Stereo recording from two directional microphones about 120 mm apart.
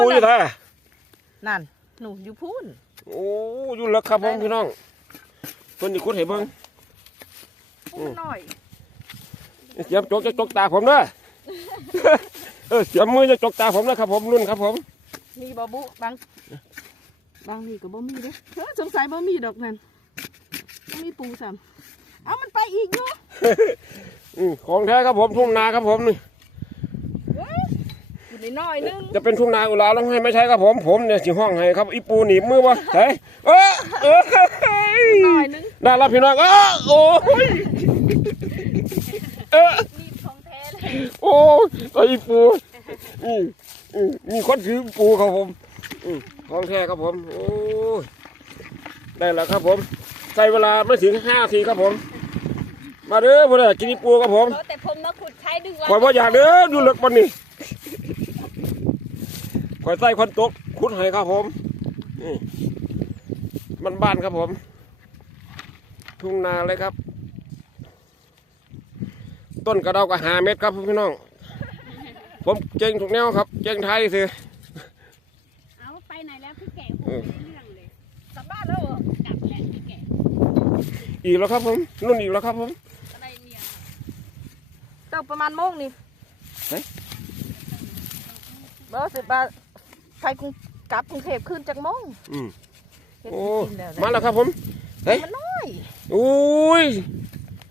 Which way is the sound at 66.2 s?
25° left (ahead or behind).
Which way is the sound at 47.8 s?
25° left (ahead or behind).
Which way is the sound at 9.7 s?
20° left (ahead or behind).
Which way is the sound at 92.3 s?
15° left (ahead or behind).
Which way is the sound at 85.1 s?
35° right (ahead or behind).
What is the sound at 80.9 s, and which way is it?
Speech, 10° left (ahead or behind).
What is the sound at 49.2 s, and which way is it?
Speech, 25° left (ahead or behind).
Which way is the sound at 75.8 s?
90° left.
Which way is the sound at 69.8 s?
15° left (ahead or behind).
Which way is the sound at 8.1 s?
10° right (ahead or behind).